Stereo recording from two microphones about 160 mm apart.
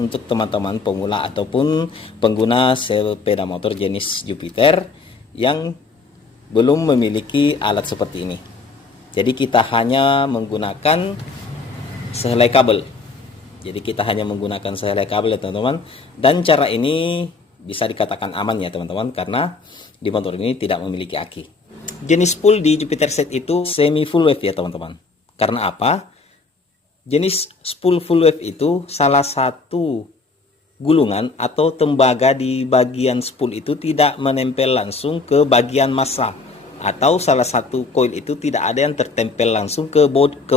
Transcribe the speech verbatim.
Untuk teman-teman pemula ataupun pengguna sepeda motor jenis Jupiter yang belum memiliki alat seperti ini. Jadi kita hanya menggunakan sehelai kabel. Jadi kita hanya menggunakan sehelai kabel ya teman-teman. Dan cara ini bisa dikatakan aman ya teman-teman, karena di motor ini tidak memiliki aki. Jenis spool di Jupiter set itu semi full wave ya teman-teman. Karena apa? Jenis spool full wave itu salah satu gulungan atau tembaga di bagian spool itu tidak menempel langsung ke bagian massa, atau salah satu coil itu tidak ada yang tertempel langsung ke, ke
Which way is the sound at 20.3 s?
35° left (ahead or behind).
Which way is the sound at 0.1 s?
30° left (ahead or behind).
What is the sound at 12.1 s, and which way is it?
A man's voice, 40° left (ahead or behind).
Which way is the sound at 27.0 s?
40° left (ahead or behind).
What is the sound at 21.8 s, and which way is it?
A man's voice, 45° left (ahead or behind).